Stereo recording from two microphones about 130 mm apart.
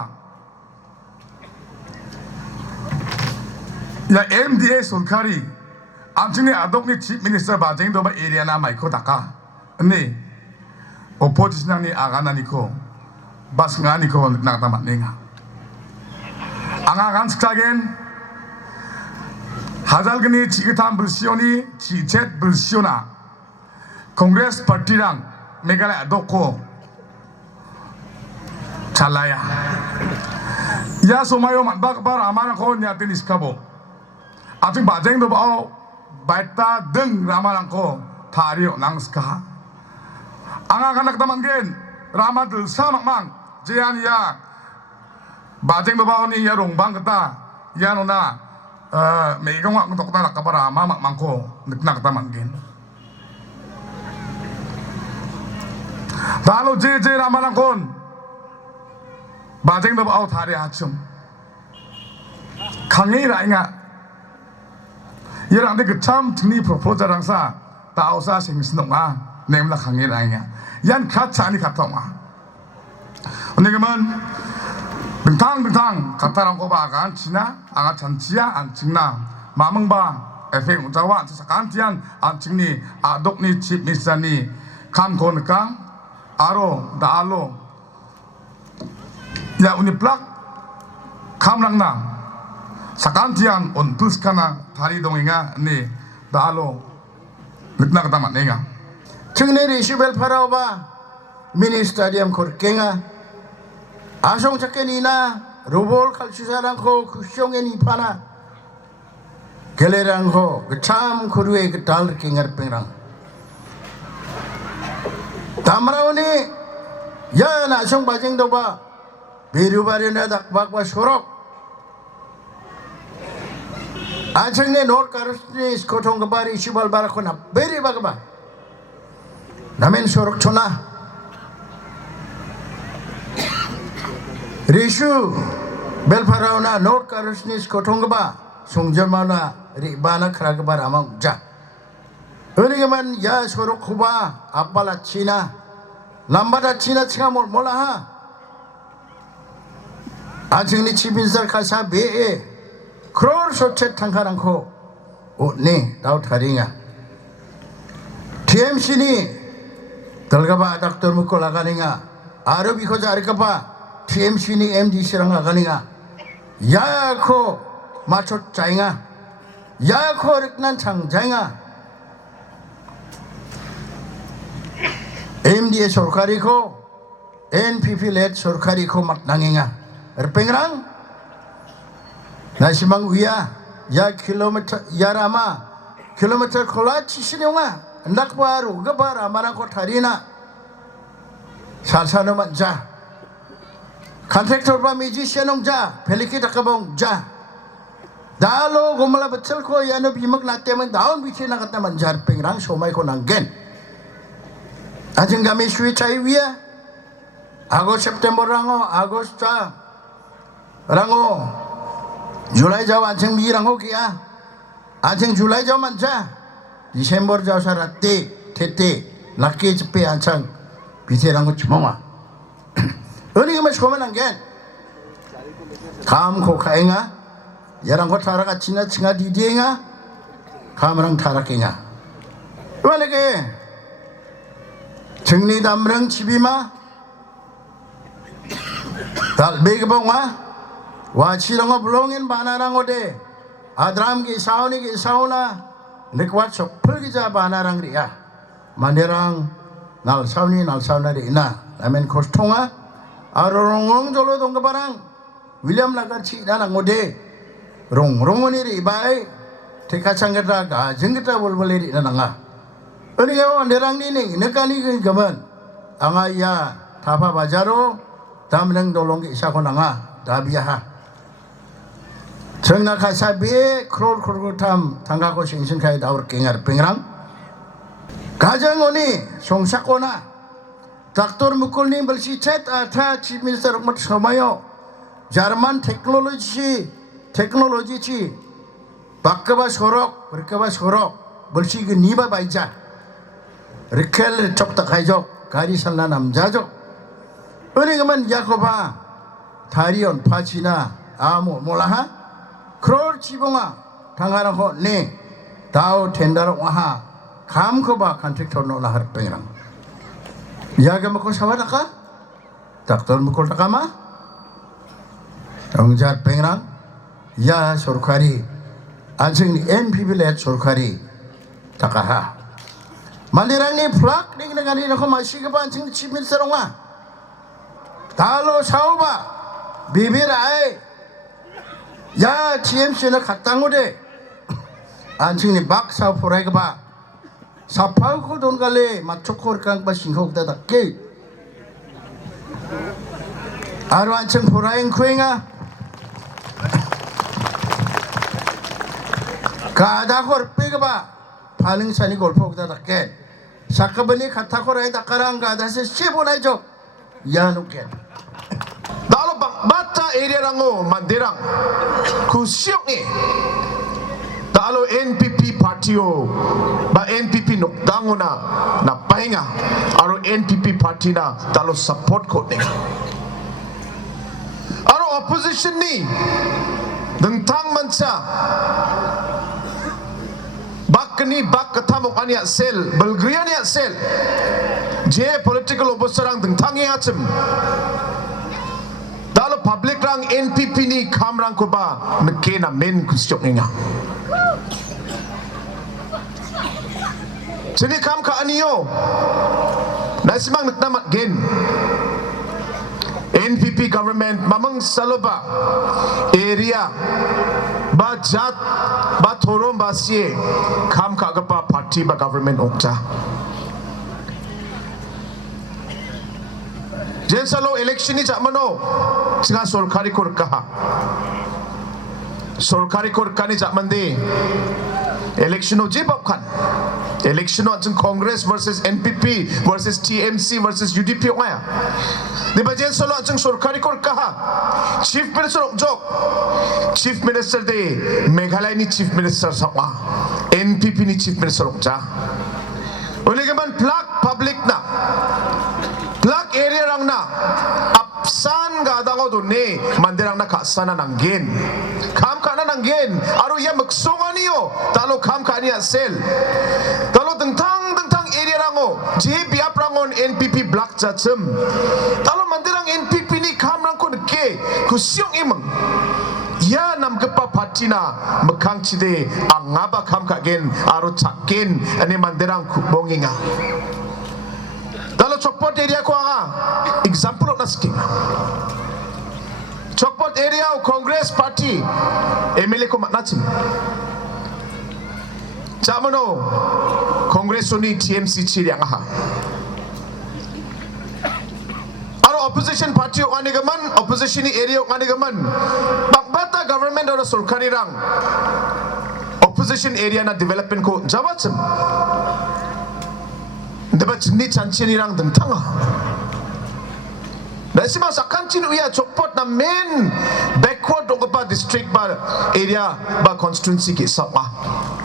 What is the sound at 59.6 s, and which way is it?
A man's voice, 20° right (ahead or behind).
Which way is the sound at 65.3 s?
20° right (ahead or behind).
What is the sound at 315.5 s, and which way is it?
A man's voice, 25° right (ahead or behind).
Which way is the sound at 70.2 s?
25° right (ahead or behind).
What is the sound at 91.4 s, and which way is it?
A man's voice, 25° right (ahead or behind).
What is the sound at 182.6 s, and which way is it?
A man's voice, 25° right (ahead or behind).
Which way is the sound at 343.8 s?
20° right (ahead or behind).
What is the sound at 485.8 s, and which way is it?
A man's voice, 30° right (ahead or behind).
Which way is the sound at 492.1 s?
40° right (ahead or behind).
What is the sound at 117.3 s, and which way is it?
A man's voice, 25° right (ahead or behind).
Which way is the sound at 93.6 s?
20° right (ahead or behind).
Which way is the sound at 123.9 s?
25° right (ahead or behind).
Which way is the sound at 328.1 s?
20° right (ahead or behind).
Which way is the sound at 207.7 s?
20° right (ahead or behind).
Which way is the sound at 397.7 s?
30° right (ahead or behind).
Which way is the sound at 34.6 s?
20° right (ahead or behind).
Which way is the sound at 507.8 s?
30° right (ahead or behind).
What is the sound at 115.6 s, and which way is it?
A man's voice, 20° right (ahead or behind).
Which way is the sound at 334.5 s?
25° right (ahead or behind).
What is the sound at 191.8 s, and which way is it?
A man's voice, 25° right (ahead or behind).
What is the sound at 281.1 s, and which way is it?
Speech, 25° right (ahead or behind).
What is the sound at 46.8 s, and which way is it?
A man's voice, 20° right (ahead or behind).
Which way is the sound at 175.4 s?
20° right (ahead or behind).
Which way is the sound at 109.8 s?
25° right (ahead or behind).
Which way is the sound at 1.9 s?
20° right (ahead or behind).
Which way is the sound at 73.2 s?
25° right (ahead or behind).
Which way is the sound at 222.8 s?
25° right (ahead or behind).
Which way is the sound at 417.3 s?
30° right (ahead or behind).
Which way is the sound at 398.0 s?
35° right (ahead or behind).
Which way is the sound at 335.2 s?
25° right (ahead or behind).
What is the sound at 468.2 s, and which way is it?
A man's voice, 30° right (ahead or behind).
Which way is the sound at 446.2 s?
35° right (ahead or behind).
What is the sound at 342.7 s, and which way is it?
Vehicle, 20° right (ahead or behind).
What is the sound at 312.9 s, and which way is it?
A man's voice, 20° right (ahead or behind).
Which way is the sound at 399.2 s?
35° right (ahead or behind).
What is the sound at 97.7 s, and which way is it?
A man's voice, 25° right (ahead or behind).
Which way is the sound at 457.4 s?
30° right (ahead or behind).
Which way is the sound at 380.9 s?
30° right (ahead or behind).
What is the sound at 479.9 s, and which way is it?
A man's voice, 30° right (ahead or behind).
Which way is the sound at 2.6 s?
20° right (ahead or behind).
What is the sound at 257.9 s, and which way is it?
A man's voice, 20° right (ahead or behind).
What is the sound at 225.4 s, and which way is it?
A man's voice, 25° right (ahead or behind).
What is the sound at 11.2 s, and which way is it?
A man's voice, 20° right (ahead or behind).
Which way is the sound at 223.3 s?
25° right (ahead or behind).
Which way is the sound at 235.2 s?
20° right (ahead or behind).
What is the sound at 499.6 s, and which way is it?
Speech, 30° right (ahead or behind).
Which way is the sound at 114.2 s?
15° right (ahead or behind).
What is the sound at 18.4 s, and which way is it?
A man's voice, 25° right (ahead or behind).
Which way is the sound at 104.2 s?
25° right (ahead or behind).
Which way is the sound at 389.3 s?
30° right (ahead or behind).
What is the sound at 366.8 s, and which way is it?
A man's voice, 35° right (ahead or behind).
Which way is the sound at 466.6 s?
35° right (ahead or behind).